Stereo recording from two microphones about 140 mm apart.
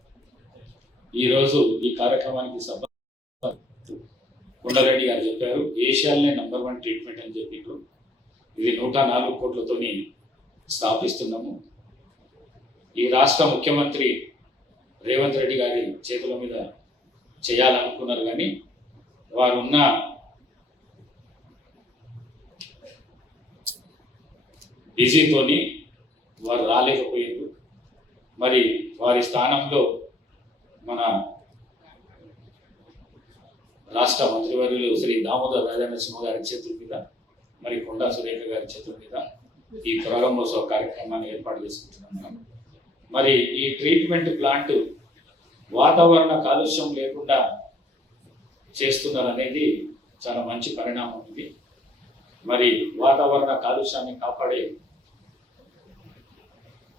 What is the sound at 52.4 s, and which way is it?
A man's voice, 40° right (ahead or behind).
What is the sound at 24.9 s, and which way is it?
A man's voice, 40° right (ahead or behind).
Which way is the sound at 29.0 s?
45° right (ahead or behind).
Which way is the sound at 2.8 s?
45° right (ahead or behind).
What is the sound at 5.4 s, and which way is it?
Speech, 40° right (ahead or behind).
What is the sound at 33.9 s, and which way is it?
A man's voice, 45° right (ahead or behind).